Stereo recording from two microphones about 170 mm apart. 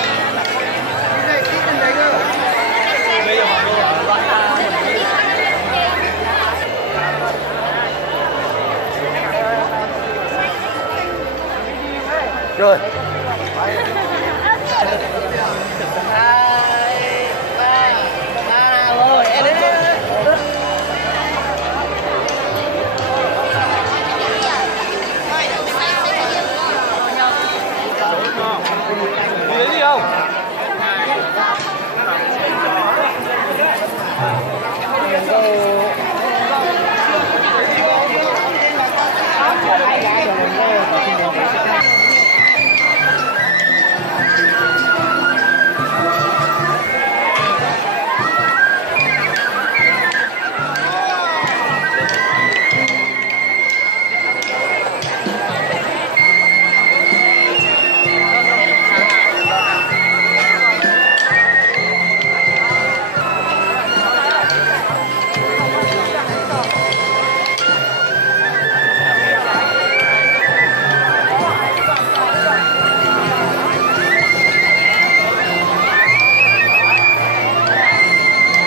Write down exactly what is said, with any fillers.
Rồi. Đi gì không?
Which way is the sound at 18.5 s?
55° left (ahead or behind).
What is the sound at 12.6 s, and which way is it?
Speech, 20° left (ahead or behind).